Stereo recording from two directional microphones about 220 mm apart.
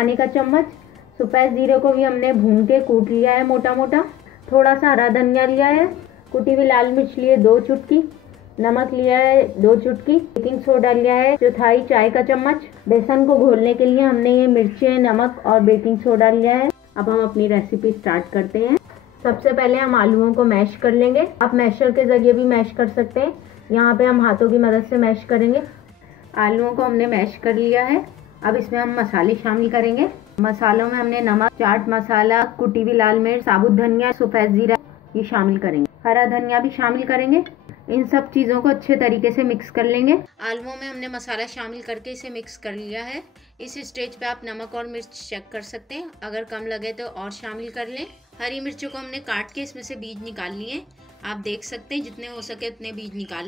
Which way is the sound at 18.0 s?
15° left (ahead or behind).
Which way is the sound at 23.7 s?
25° left (ahead or behind).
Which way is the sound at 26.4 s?
15° right (ahead or behind).